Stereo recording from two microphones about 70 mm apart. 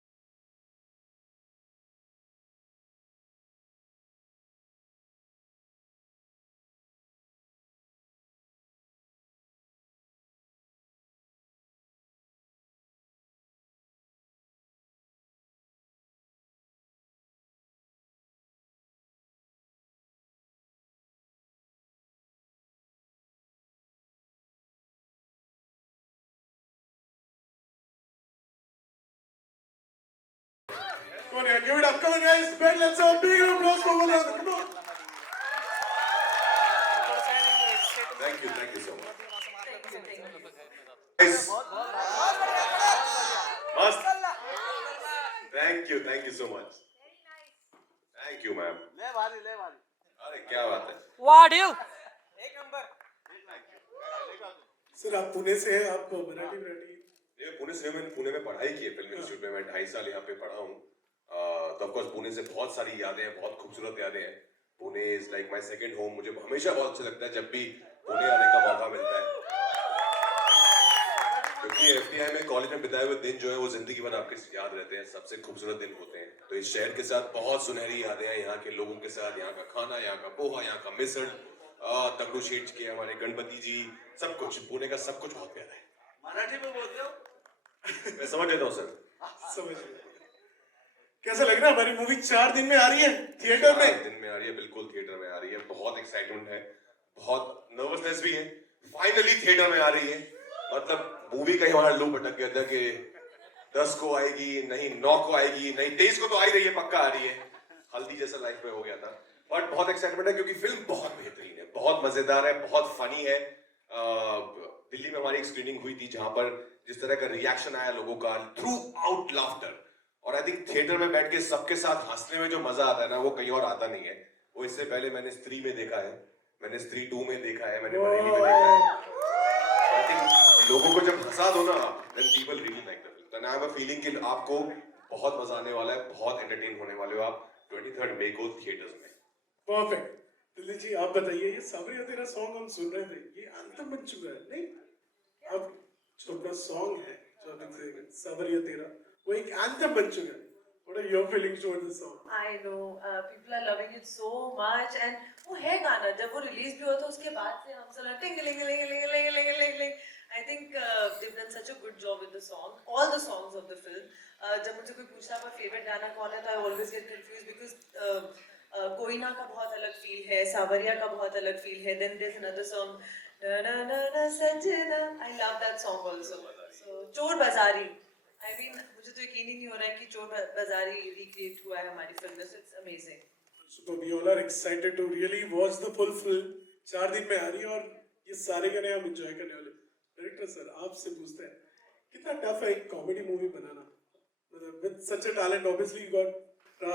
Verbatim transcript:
Come on, yeah, give it up. Come on, guys. Ben, let's have a big applause for one another. Come on. Thank you, thank you so much. Guys. Must. Thank you, thank you so much. Thank you, ma'am. ले वाली, ले वाली. अरे क्या बात है. What you? एक number. Sir आप पुणे से हैं, आप मराठी मराठी. ये पुणे से मैं पुणे में पढ़ाई की है फिल्म इंस्टीट्यूट में. मैं ढाई साल यहाँ पे पढ़ा हूँ. तो ऑफ कोर्स पुणे से बहुत सारी यादें हैं, बहुत खूबसूरत यादें हैं. Pune is like my second home. मुझे हमेशा बहुत अच्छा लगता है जब भी पुणे आने का मौका मिलता है, क्योंकि एफटीआई में कॉलेज में बिताए हुए दिन जो है वो जिंदगी भर आपके याद रहते हैं. सबसे खूबसूरत दिन होते हैं. तो इस शहर के साथ बहुत सुनहरी यादें हैं. यहाँ के लोगों के साथ, यहाँ का खाना, यहाँ का पोहा, यहाँ का मिसल, तगड़ू शेठ के हमारे गणपति जी, सब कुछ पुणे का सब कुछ बहुत प्यारा है. मराठी में बोलते हो? मैं समझ लेता हूँ सर. समझ कैसा लग रहा है? हमारी मूवी चार दिन में आ रही है थिएटर में. दिन में आ रही है, बिल्कुल थिएटर में आ रही है. बहुत एक्साइटमेंट है, बहुत नर्वसनेस भी है. फाइनली थिएटर में आ रही है. मतलब मूवी का ही हमारा लूप अटक गया था कि दस को आएगी, नहीं नौ को आएगी, नहीं तेईस को तो आ ही रही है, पक्का आ रही है. हल्दी जैसा लाइफ में हो गया था. बट बहुत एक्साइटमेंट है क्योंकि फिल्म बहुत बेहतरीन है, बहुत मजेदार है, बहुत फनी है. दिल्ली में हमारी एक स्क्रीनिंग हुई थी जहां पर जिस तरह का रिएक्शन आया लोगों का, थ्रू आउट लाफ्टर. और आई थिंक थिएटर में बैठ के सबके साथ हंसने में जो मजा आता है ना, वो कहीं और आता नहीं है. वो इससे पहले मैंने स्त्री में देखा है, मैंने स्त्री टू में देखा है, मैंने बरेली में देखा है. आई थिंक लोगों को जब हंसा दो ना, then people really like the film. तो I have a feeling कि आपको बहुत मजा आने वाला है, बहुत एंटरटेन होने वाले हो आप तेईस मई को थिएटर्स में. परफेक्ट. दिल्ली जी आप बताइए, ये सावरिया तेरा सॉन्ग हम सुन रहे थे, ये अंतम बन चुका है नहीं? अब जो अपना सॉन्ग है जो अभी सावरिया तेरा, वो एक एंथम बन चुका है. What are your feelings towards the song? I know uh, people are loving it so much and वो है गाना जब वो रिलीज भी हुआ था उसके बाद से हम सब टिंग टिंग टिंग टिंग टिंग टिंग टिंग टिंग. I think uh, they've done such a good job with the song, all the songs of the film. uh, जब मुझे कोई पूछता है फेवरेट गाना कौन है तो I always get confused because uh, uh, Koyna का बहुत अलग फील है, सावरिया का बहुत अलग फील है. Then there's another song na na na na sajna. I love that song also. So चोर बाजारी, I mean, मुझे तो यकीन ही नहीं हो रहा है कि चोर बाजारी रिक्रिएट हुआ है हमारी फिल्म में. It's amazing. So we all are excited to really watch the full film. चार दिन में आ रही है और ये सारे गाने हम एंजॉय करने वाले. डायरेक्टर सर आपसे पूछते हैं, कितना टफ है एक कॉमेडी मूवी बनाना, मतलब with such a talent obviously you got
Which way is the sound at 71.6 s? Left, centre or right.
Left.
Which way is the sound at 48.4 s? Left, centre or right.
Left.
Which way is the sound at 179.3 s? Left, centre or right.
Left.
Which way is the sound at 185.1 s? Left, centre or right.
Left.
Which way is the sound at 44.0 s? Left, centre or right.
Left.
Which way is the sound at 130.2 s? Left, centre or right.
Left.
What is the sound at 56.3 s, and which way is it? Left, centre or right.
Speech, left.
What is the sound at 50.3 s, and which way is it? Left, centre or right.
A man's voice, left.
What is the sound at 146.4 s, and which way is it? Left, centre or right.
A man's voice, left.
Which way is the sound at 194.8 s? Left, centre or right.
Left.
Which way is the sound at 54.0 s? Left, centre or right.
Right.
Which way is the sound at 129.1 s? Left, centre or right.
Right.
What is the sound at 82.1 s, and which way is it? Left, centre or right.
A man's voice, left.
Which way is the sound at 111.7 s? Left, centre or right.
Left.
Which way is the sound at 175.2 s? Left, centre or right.
Left.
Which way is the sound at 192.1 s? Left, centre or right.
Left.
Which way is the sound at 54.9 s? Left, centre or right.
Left.